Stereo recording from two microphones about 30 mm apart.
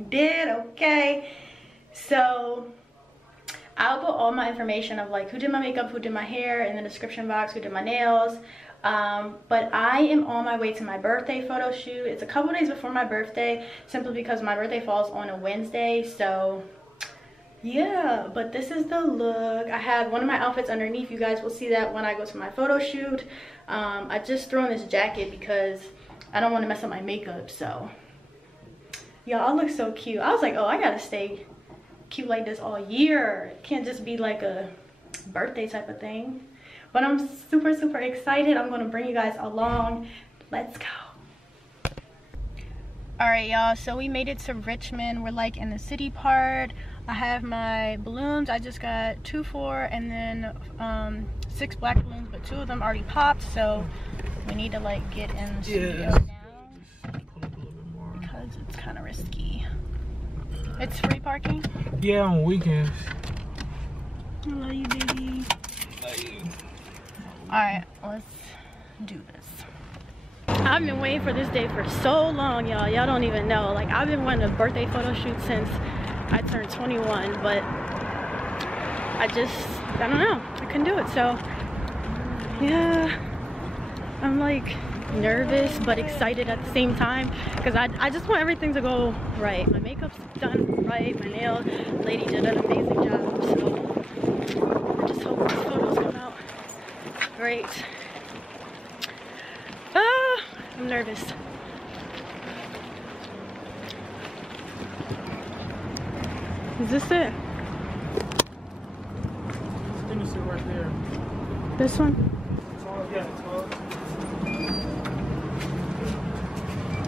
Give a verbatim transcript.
did, okay? So I'll put all my information of like who did my makeup, who did my hair in the description box, who did my nails. Um, but I am on my way to my birthday photo shoot. It's a couple days before my birthday, simply because my birthday falls on a Wednesday. So yeah, but this is the look. I have one of my outfits underneath. You guys will see that when I go to my photo shoot. Um, I just threw on this jacket because I don't want to mess up my makeup. So y'all, I look so cute. I was like, oh, I gotta stay cute like this all year. It can't just be like a birthday type of thing. But I'm super, super excited. I'm gonna bring you guys along. Let's go. All right, y'all, so we made it to Richmond. We're like in the city part. I have my balloons. I just got two, four, and then um, six black balloons, but two of them already popped. So we need to like get in the studio yeah. now pull up a little bit more because it's kind of risky. It's free parking? Yeah, on weekends. I love you, baby. Love you. All right, let's do this. I've been waiting for this day for so long, y'all. Y'all don't even know. Like, I've been wanting a birthday photo shoot since I turned twenty-one, but I just, I don't know. I couldn't do it. So, yeah, I'm like nervous but excited at the same time because I, I just want everything to go right. My makeup's done right. My nail lady did an amazing job. So, I just hope these photos come out great. Ah, I'm nervous. Is this it? I think it's it right there. This one? It's all, yeah, it's all.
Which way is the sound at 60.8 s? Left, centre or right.
Centre.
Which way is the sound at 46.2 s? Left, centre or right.
Centre.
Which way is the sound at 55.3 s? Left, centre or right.
Right.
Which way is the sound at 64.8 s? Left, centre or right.
Right.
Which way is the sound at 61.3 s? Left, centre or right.
Right.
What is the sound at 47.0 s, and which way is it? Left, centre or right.
Speech, centre.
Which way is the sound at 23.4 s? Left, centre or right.
Centre.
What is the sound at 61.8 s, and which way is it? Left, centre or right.
Speech, right.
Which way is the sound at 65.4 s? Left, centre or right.
Right.